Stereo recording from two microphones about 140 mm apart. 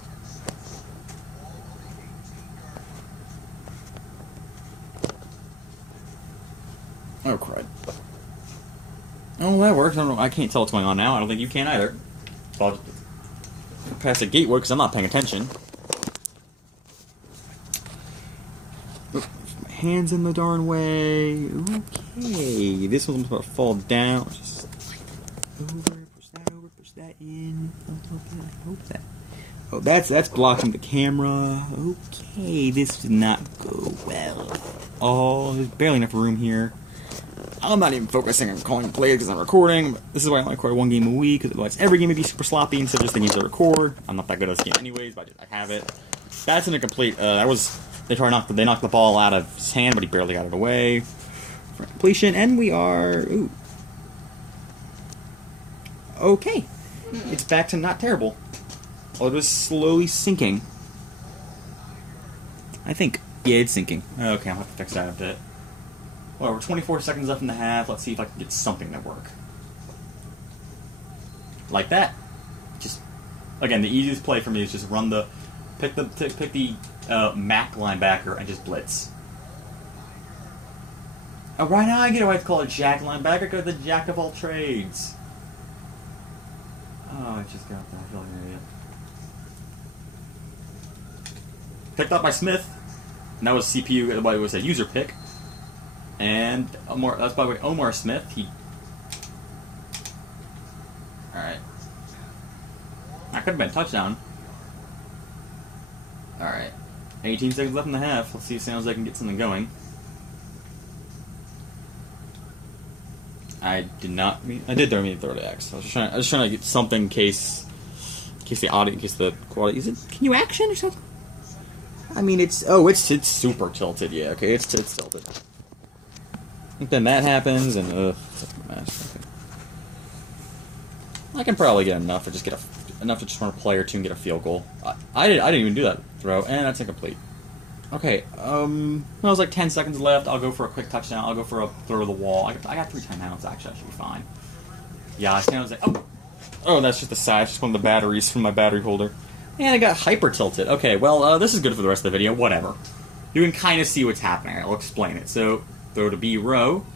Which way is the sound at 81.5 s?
90° right.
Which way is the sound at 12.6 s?
90° right.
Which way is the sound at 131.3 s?
45° right (ahead or behind).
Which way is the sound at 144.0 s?
90° right.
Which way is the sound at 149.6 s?
40° right (ahead or behind).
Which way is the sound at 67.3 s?
90° right.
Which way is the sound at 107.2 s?
90° right.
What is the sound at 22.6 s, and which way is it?
Speech, 60° right (ahead or behind).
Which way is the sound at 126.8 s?
40° right (ahead or behind).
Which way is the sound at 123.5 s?
55° right (ahead or behind).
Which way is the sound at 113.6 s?
90° right.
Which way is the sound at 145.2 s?
90° right.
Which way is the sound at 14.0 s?
50° right (ahead or behind).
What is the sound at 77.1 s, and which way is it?
A man's voice, 90° right.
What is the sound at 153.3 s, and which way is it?
Speech, 90° right.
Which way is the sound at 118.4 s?
45° right (ahead or behind).